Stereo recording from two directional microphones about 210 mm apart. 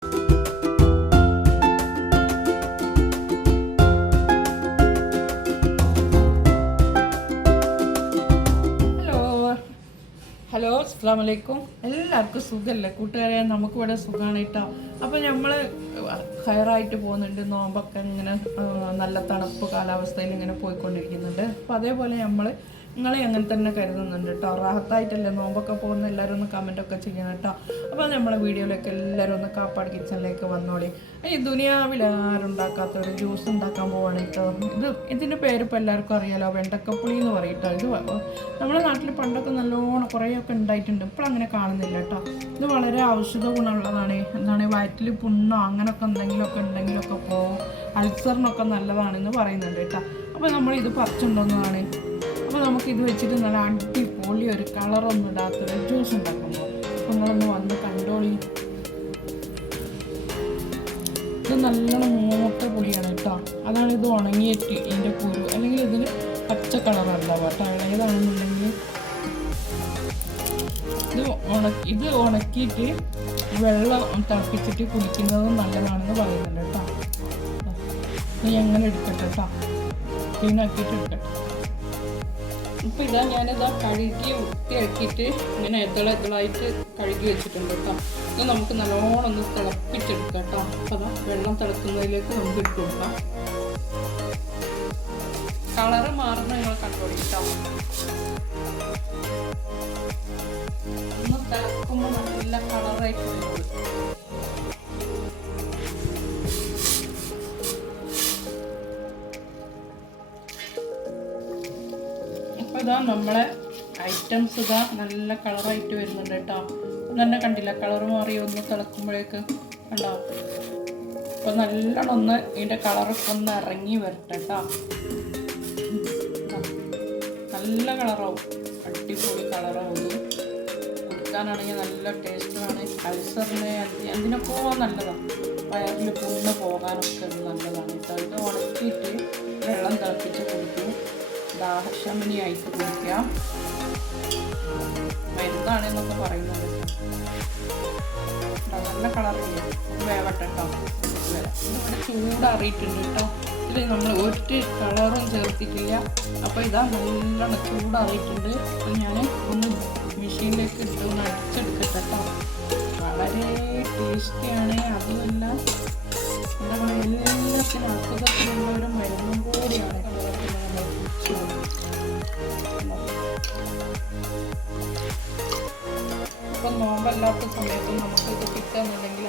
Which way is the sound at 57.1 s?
Centre (ahead or behind).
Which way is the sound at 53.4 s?
35° left (ahead or behind).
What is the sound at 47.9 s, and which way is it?
Speech, 30° left (ahead or behind).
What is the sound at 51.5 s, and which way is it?
Music, centre (ahead or behind).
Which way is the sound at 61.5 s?
Centre (ahead or behind).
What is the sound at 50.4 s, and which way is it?
Speech, 30° left (ahead or behind).